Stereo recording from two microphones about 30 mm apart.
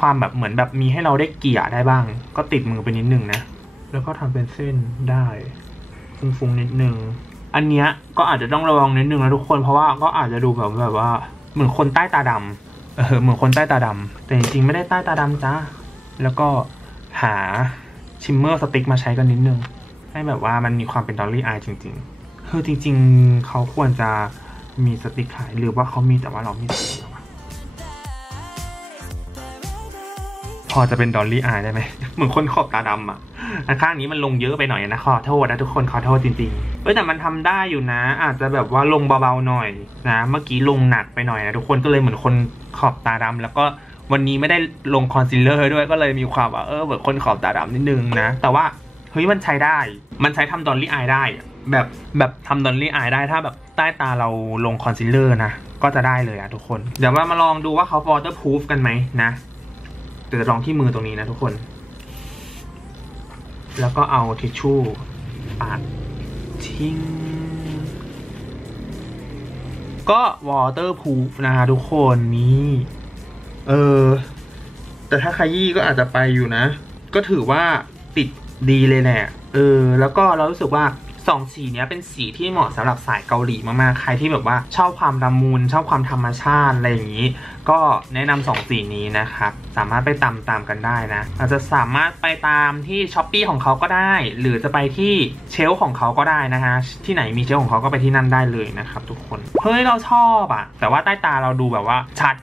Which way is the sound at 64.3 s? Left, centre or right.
Centre.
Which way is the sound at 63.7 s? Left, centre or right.
Right.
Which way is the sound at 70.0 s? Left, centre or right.
Centre.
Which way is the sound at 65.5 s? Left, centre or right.
Centre.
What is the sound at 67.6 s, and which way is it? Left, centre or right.
Music, centre.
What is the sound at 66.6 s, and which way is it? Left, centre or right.
Speech, centre.